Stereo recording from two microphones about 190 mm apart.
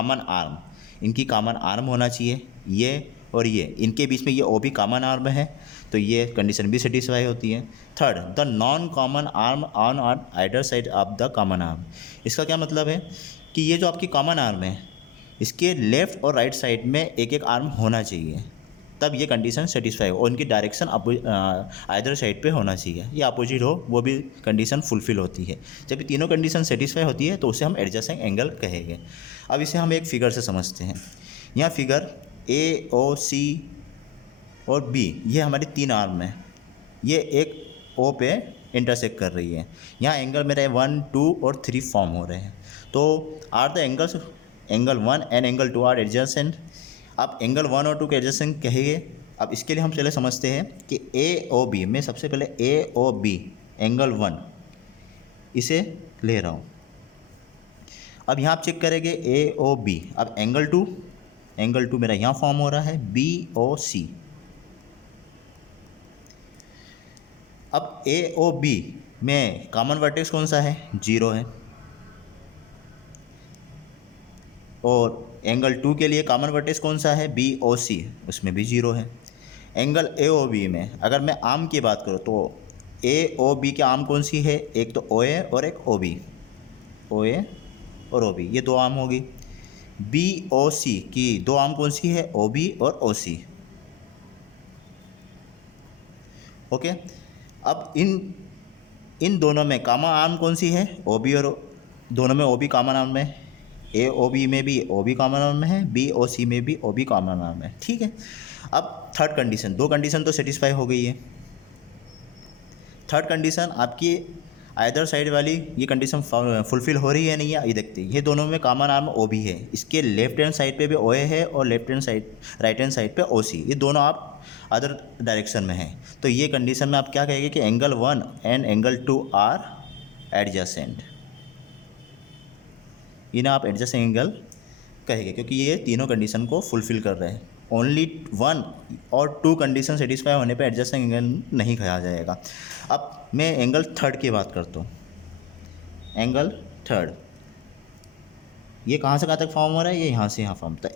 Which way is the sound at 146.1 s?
55° left (ahead or behind).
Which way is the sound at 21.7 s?
55° left (ahead or behind).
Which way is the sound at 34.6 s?
60° left (ahead or behind).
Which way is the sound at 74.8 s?
50° left (ahead or behind).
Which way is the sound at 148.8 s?
50° left (ahead or behind).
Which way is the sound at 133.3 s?
60° left (ahead or behind).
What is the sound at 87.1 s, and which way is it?
Speech, 55° left (ahead or behind).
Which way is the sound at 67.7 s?
55° left (ahead or behind).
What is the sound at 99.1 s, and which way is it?
Speech, 55° left (ahead or behind).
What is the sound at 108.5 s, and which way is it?
Speech, 60° left (ahead or behind).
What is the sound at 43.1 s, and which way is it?
A man's voice, 60° left (ahead or behind).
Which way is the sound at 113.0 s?
60° left (ahead or behind).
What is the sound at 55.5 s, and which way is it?
A man's voice, 50° left (ahead or behind).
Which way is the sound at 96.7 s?
60° left (ahead or behind).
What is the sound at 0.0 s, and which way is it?
Speech, 55° left (ahead or behind).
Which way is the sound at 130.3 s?
60° left (ahead or behind).